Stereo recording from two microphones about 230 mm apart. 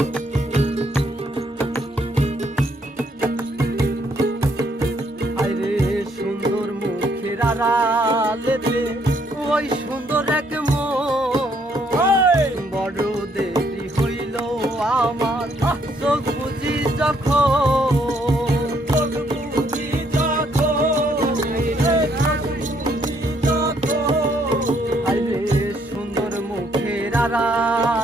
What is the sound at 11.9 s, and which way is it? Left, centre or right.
Music, centre.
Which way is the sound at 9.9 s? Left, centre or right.
Centre.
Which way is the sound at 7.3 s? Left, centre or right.
Centre.